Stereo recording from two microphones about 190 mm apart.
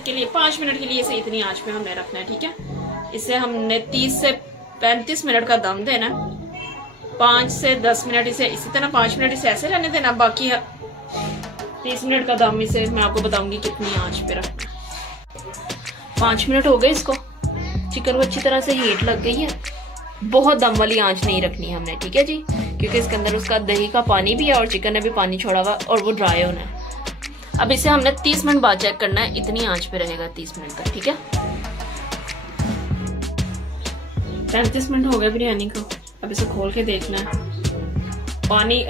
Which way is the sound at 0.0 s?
35° right (ahead or behind).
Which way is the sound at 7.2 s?
25° right (ahead or behind).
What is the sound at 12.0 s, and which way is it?
A woman's voice, 40° right (ahead or behind).